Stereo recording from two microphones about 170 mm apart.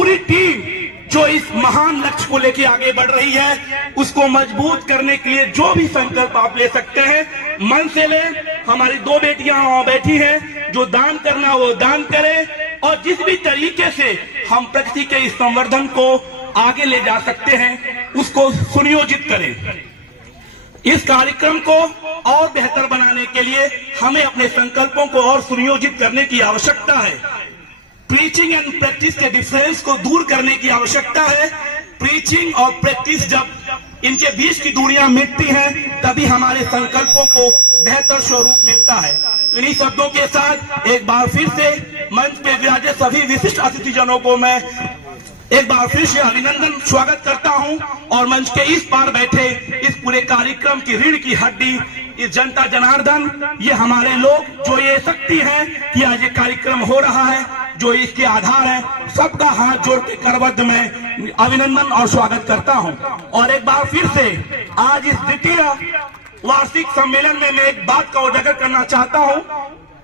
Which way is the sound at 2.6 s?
40° right (ahead or behind).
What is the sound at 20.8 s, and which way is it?
Speech, 40° right (ahead or behind).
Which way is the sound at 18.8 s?
40° right (ahead or behind).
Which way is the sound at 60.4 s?
30° right (ahead or behind).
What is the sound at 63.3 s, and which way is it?
Music, 30° right (ahead or behind).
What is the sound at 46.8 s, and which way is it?
Music, 25° right (ahead or behind).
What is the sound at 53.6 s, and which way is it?
A man's voice, 35° right (ahead or behind).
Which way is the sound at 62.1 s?
40° right (ahead or behind).